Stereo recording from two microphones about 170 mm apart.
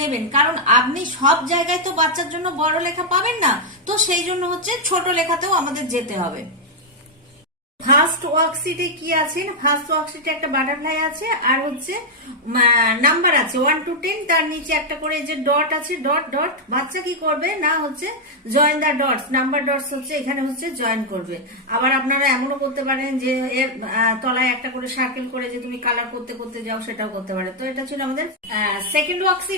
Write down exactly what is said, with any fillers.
নেবেন, কারণ আপনি সব জায়গায় তো বাচ্চার জন্য বড় লেখা পাবেন না, তো সেই জন্য হচ্ছে ছোট লেখাতেও আমাদের যেতে হবে। ফার্স্ট ওয়ার্কশিটে কি আছে? ফার্স্ট ওয়ার্কশিটে একটা বাটারফ্লাই আছে আর হচ্ছে নাম্বার আছে ওয়ান টু টেন, তার নিচে একটা করে যে ডট আছে, ডট ডট। বাচ্চা কি করবে না হচ্ছে জয়েন দা ডটস, নাম্বার ডটস হচ্ছে এখানে হচ্ছে জয়েন করবে। আবার আপনারা এমনও করতে পারেন যে এর তলায় একটা করে সার্কেল করে যে তুমি কালার করতে করতে যাও, সেটাও করতে পারে। তো এটা ছিল আমাদের সেকেন্ড ওয়ার্কশিট।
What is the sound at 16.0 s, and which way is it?
A woman's voice, 55° right (ahead or behind).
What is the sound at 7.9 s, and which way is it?
A woman's voice, 55° right (ahead or behind).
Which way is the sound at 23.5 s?
55° right (ahead or behind).